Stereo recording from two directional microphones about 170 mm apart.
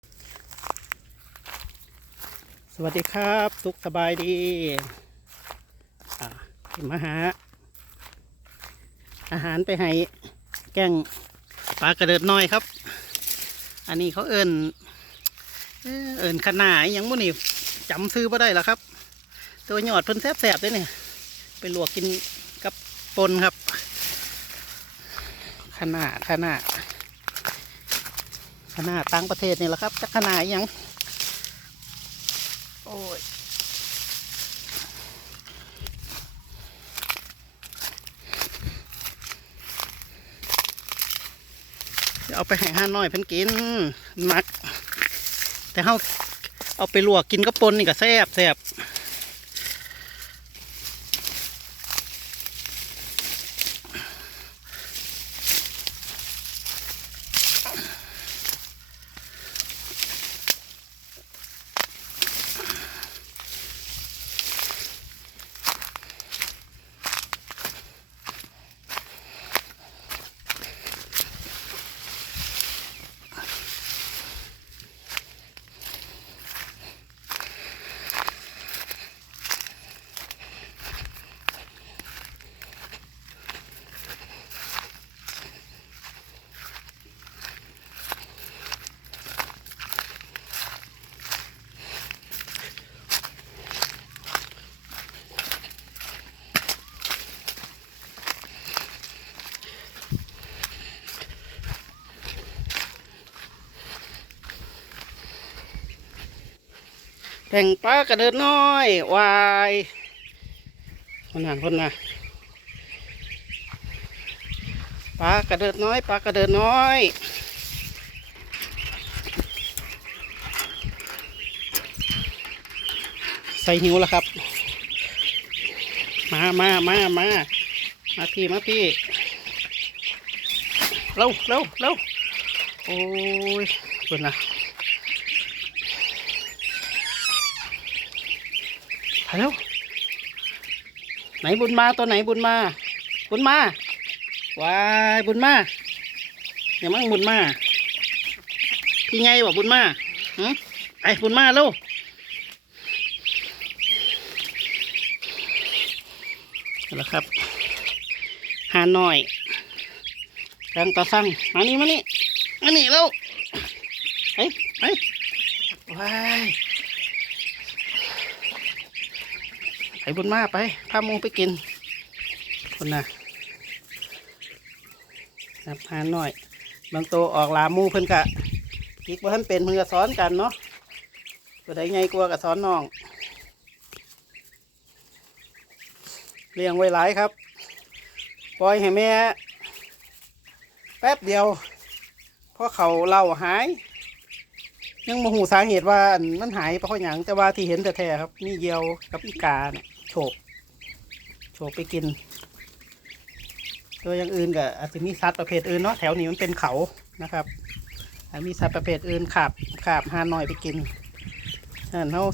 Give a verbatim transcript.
สวัสดีครับสุขสบายดีอ่ามาหาอาหารไปให้แกงปลากระเดิดน้อยครับอันนี้เขาเอิญเอิญขนาดยังบ่นี่จำซื้อมาได้แล้วครับตัวหยอดเพิ่นแซ่บๆด้วยเนี่ยไปลวกกินกับปนครับขนาดขนาดขนาดต่างประเทศนี่แหละครับจะขนาดยังโอ้ยเอาไปให้ห้าน้อยเพิ่นกินมักแต่เขาเอาไปลวกกินกับปนนี่ก็แซ่บแซ่บแข่งปลากระเดิดน้อยวายคนหันคนนะปลากระเดิดน้อยปลากระเดิดน้อยใส่หิวแล้วครับมามามามามาพี่มาพี่เร็วเร็วเร็วโอ้ยคนนะฮัลโหลไหนบุญมาตัวไหนบุญมาบุญมาวายบุญมาอย่ามั่งบุญมาพี่ไงบอกบุญมาหืมไอ้บุญมาลูกแล้วครับหาหน่อยกลางตาสั่งมานี่มานี่มานี่ลูกไอ้ไอ้วายไปบุญมาไปพามูไปกินคนน่ะนับหาหน่อยบางตัวออกลามูเพิ่นกะกิกว่าท่านเป็นเพิ่นกะซ้อนกันเนาะตัวใดไงกลัวกะซ้อนน้องเลี้ยงไว้หลายครับปล่อยให้แม่แป๊บเดียวเพราะเขาเล่าหายยังโมโหสาเหตุว่ามันหายเพราะอย่างแต่ว่าที่เห็นแต่แท้ครับนี่เยียวกับอีกาเนี่ยโฉบโฉบไปกินตัวอย่างอื่นกับอาจจะมีสัตว์ประเภทอื่นเนาะแถวนี้มันเป็นเขานะครับมีสัตว์ประเภทอื่นขาบขาบหาหน่อยไปกินนั่นเขา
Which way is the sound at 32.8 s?
10° right (ahead or behind).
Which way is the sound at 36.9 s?
5° right (ahead or behind).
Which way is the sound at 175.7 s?
5° right (ahead or behind).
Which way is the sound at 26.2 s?
5° left (ahead or behind).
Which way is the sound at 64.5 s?
40° right (ahead or behind).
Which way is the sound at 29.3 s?
15° left (ahead or behind).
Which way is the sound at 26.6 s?
20° right (ahead or behind).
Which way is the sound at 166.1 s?
5° left (ahead or behind).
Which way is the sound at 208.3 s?
5° right (ahead or behind).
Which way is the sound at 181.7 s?
5° right (ahead or behind).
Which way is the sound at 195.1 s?
5° right (ahead or behind).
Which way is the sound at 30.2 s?
5° right (ahead or behind).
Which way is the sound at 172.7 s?
10° right (ahead or behind).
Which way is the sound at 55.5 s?
70° left (ahead or behind).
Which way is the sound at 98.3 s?
10° right (ahead or behind).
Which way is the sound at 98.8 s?
10° right (ahead or behind).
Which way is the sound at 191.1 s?
5° right (ahead or behind).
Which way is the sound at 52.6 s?
75° left (ahead or behind).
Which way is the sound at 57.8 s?
5° right (ahead or behind).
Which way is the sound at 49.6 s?
90° left.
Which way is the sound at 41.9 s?
Centre (ahead or behind).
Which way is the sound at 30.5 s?
15° left (ahead or behind).